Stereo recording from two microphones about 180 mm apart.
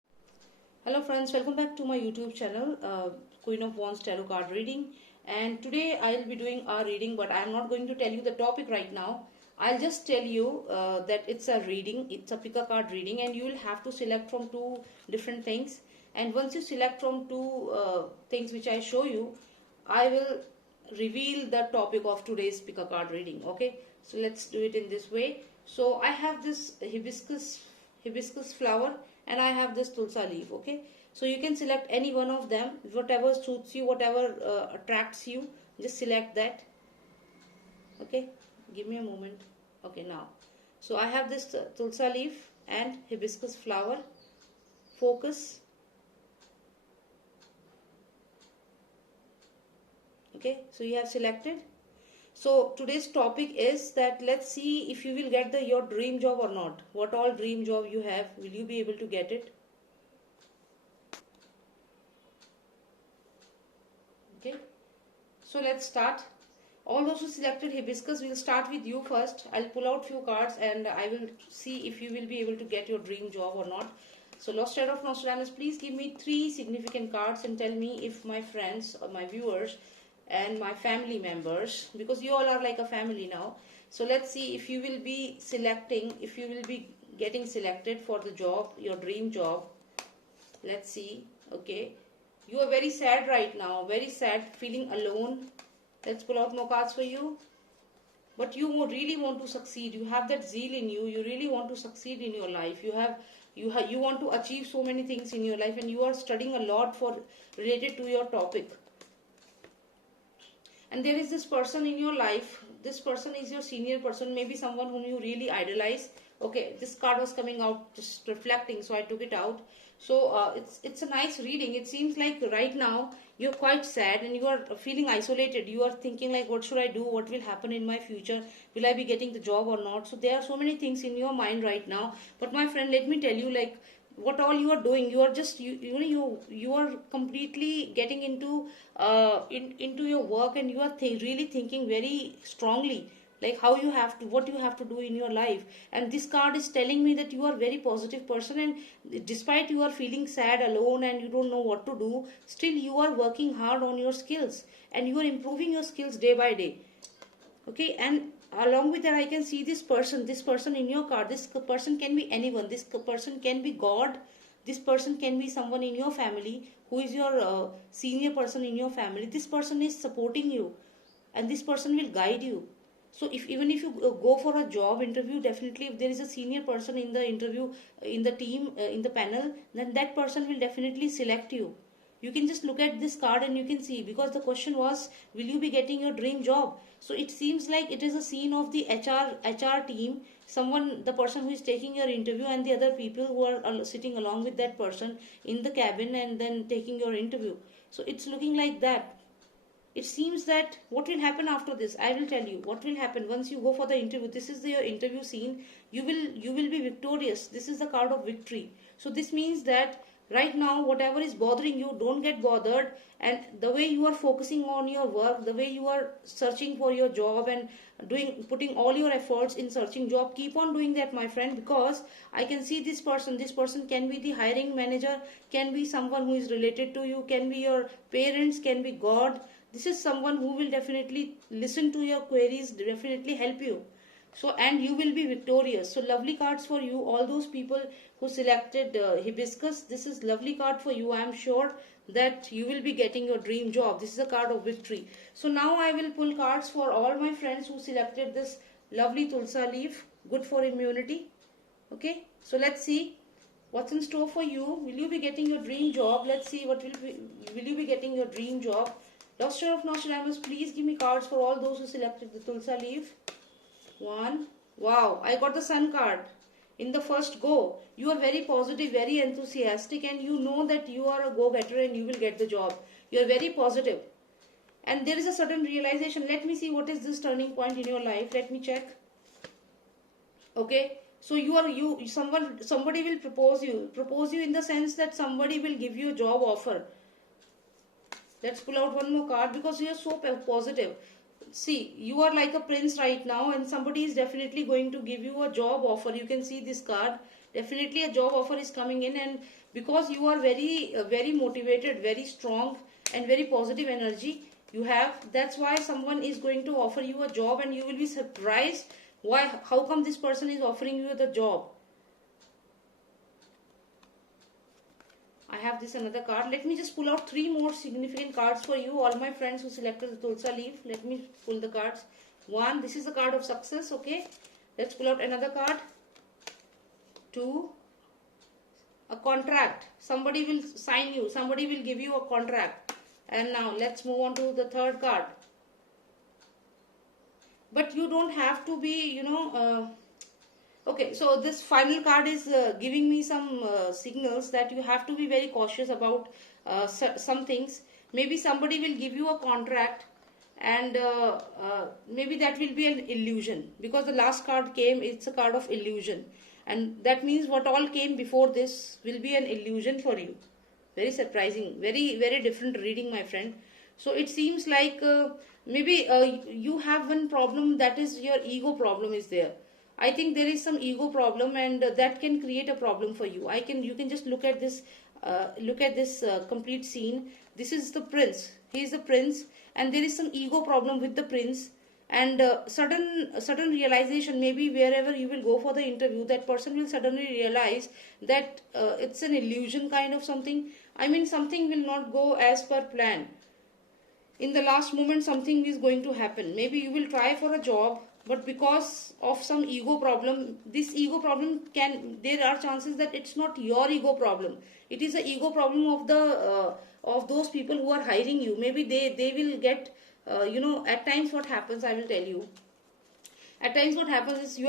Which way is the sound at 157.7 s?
45° left (ahead or behind).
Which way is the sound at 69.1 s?
45° left (ahead or behind).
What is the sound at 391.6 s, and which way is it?
A woman's voice, 50° left (ahead or behind).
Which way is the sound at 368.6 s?
45° left (ahead or behind).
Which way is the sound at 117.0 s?
45° left (ahead or behind).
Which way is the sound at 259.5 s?
45° left (ahead or behind).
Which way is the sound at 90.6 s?
45° left (ahead or behind).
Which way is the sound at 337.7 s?
45° left (ahead or behind).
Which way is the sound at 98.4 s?
40° left (ahead or behind).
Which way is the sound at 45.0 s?
40° left (ahead or behind).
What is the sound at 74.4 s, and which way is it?
Speech, 45° left (ahead or behind).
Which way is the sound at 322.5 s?
40° left (ahead or behind).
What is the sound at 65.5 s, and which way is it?
A woman's voice, 45° left (ahead or behind).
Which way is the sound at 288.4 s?
45° left (ahead or behind).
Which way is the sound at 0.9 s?
40° left (ahead or behind).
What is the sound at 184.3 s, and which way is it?
A woman's voice, 45° left (ahead or behind).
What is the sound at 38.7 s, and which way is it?
Speech, 40° left (ahead or behind).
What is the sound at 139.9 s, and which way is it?
A woman's voice, 40° left (ahead or behind).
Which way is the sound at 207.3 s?
45° left (ahead or behind).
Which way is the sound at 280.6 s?
45° left (ahead or behind).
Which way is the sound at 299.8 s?
45° left (ahead or behind).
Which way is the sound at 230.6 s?
50° left (ahead or behind).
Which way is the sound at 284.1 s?
40° left (ahead or behind).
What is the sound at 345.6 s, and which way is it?
Speech, 50° left (ahead or behind).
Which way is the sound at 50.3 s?
45° left (ahead or behind).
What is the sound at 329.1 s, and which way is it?
A woman's voice, 45° left (ahead or behind).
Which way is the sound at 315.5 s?
45° left (ahead or behind).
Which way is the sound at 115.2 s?
45° left (ahead or behind).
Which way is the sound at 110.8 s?
40° left (ahead or behind).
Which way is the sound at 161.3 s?
50° left (ahead or behind).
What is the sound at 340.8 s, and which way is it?
A woman's voice, 45° left (ahead or behind).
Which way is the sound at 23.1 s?
40° left (ahead or behind).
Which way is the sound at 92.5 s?
40° left (ahead or behind).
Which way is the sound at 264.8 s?
45° left (ahead or behind).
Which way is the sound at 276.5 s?
45° left (ahead or behind).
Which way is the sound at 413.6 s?
50° left (ahead or behind).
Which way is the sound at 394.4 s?
50° left (ahead or behind).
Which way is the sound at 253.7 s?
50° left (ahead or behind).